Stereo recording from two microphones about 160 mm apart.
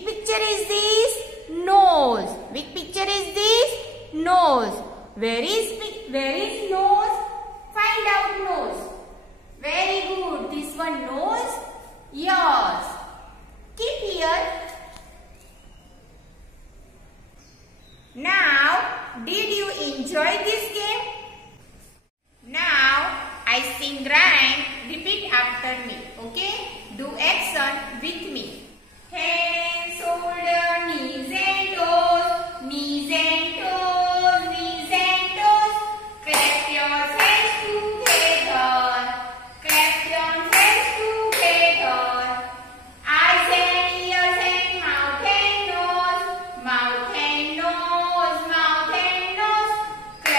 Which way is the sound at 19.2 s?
15° left (ahead or behind).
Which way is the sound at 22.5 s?
15° left (ahead or behind).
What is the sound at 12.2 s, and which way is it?
A woman's voice, 20° right (ahead or behind).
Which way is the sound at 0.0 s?
15° right (ahead or behind).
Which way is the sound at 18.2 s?
15° left (ahead or behind).